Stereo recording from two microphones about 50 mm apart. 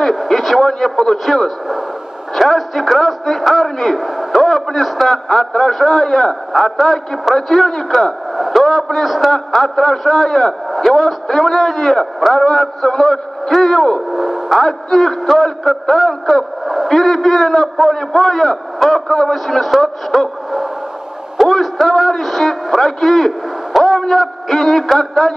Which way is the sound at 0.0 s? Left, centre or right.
Centre.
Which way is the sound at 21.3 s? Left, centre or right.
Centre.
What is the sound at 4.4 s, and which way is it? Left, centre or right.
A man's voice, centre.